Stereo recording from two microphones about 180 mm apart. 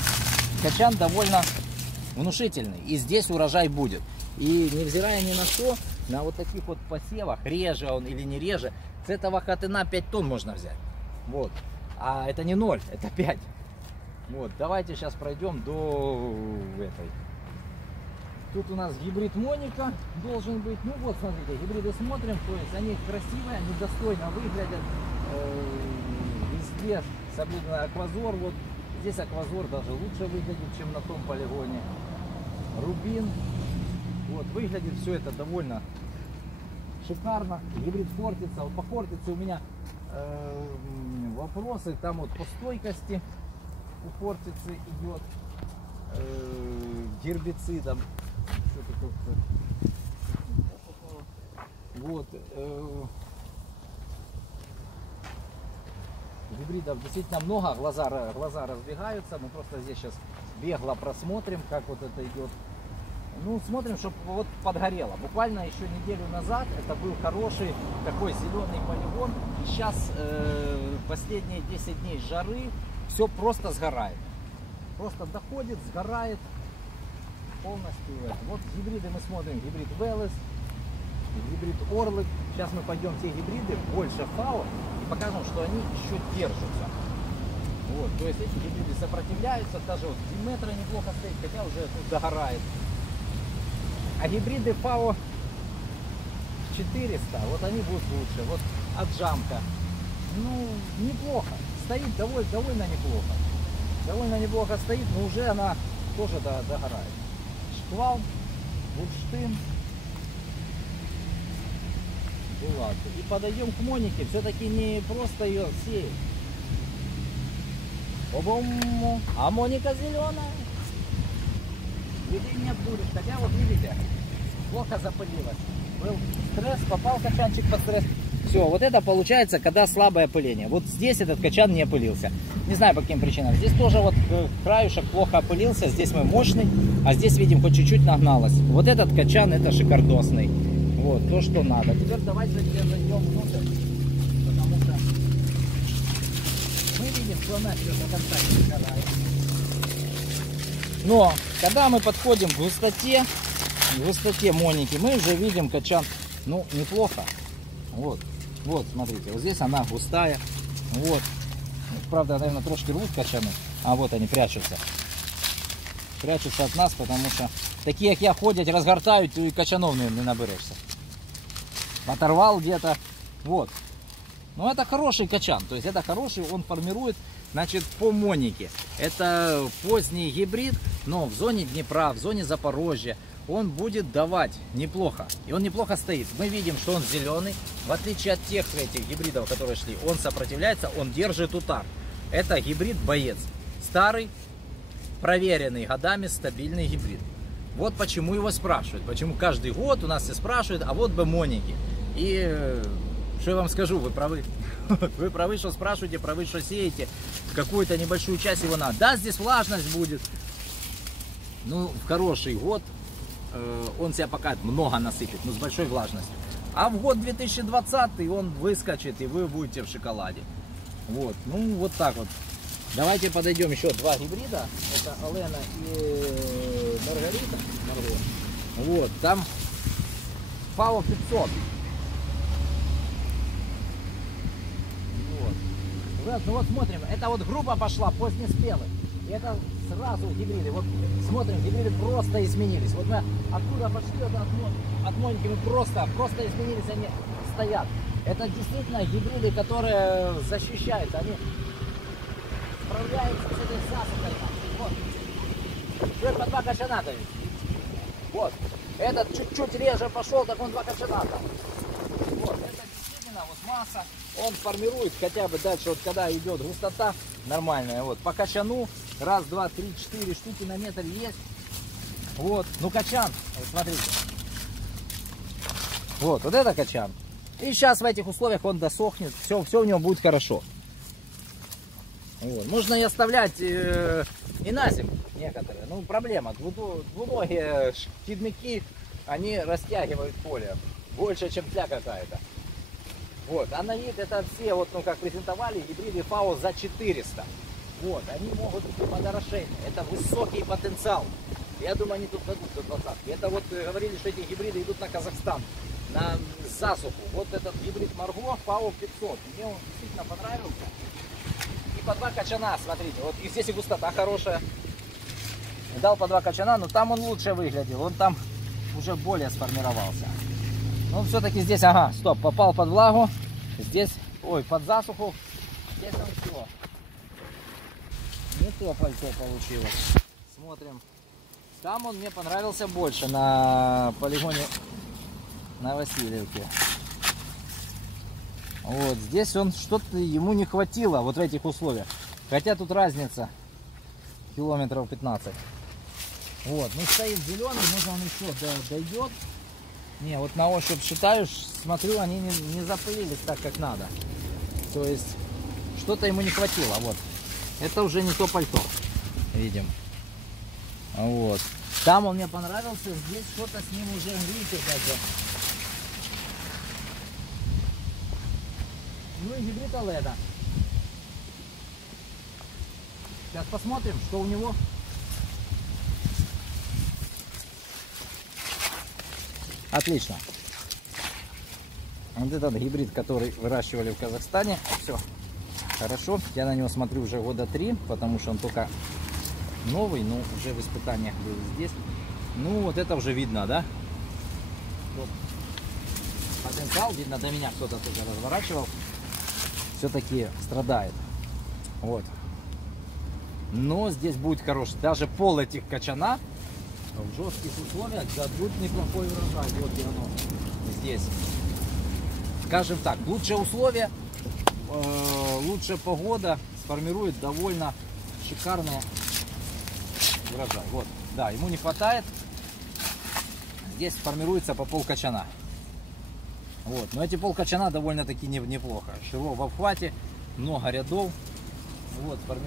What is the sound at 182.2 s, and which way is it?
Speech, 5° right (ahead or behind).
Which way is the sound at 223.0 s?
35° right (ahead or behind).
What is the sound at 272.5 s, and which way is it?
Speech, 25° left (ahead or behind).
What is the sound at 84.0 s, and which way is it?
Speech, 10° left (ahead or behind).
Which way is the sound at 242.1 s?
15° left (ahead or behind).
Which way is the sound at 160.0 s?
35° right (ahead or behind).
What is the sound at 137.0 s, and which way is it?
Speech, 40° left (ahead or behind).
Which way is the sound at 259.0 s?
25° left (ahead or behind).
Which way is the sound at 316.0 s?
15° left (ahead or behind).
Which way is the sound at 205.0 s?
5° right (ahead or behind).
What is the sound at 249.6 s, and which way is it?
Speech, 25° left (ahead or behind).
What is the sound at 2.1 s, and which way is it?
Speech, 20° right (ahead or behind).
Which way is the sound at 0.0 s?
5° left (ahead or behind).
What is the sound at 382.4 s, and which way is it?
Speech, 20° left (ahead or behind).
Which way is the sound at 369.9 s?
15° left (ahead or behind).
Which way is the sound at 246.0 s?
35° right (ahead or behind).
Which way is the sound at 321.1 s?
20° left (ahead or behind).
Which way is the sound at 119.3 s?
30° left (ahead or behind).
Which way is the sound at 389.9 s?
Centre (ahead or behind).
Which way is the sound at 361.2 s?
45° left (ahead or behind).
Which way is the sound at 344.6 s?
25° left (ahead or behind).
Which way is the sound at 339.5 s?
20° left (ahead or behind).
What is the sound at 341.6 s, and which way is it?
Speech, 25° left (ahead or behind).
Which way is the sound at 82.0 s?
15° left (ahead or behind).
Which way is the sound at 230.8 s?
10° left (ahead or behind).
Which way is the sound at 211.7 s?
10° right (ahead or behind).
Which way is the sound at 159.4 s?
25° right (ahead or behind).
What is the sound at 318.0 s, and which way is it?
Speech, 5° left (ahead or behind).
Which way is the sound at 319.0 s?
15° left (ahead or behind).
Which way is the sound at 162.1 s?
30° right (ahead or behind).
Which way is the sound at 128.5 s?
40° left (ahead or behind).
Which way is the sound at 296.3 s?
10° left (ahead or behind).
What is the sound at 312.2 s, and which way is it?
Speech, centre (ahead or behind).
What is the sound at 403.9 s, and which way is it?
Speech, 10° left (ahead or behind).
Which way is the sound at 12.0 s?
Centre (ahead or behind).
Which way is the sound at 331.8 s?
25° left (ahead or behind).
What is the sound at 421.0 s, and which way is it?
Speech, 10° right (ahead or behind).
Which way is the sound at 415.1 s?
15° right (ahead or behind).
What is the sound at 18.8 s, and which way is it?
Speech, 30° left (ahead or behind).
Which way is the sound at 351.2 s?
30° left (ahead or behind).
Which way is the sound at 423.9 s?
10° right (ahead or behind).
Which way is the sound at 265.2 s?
25° left (ahead or behind).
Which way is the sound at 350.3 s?
45° left (ahead or behind).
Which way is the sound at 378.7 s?
5° right (ahead or behind).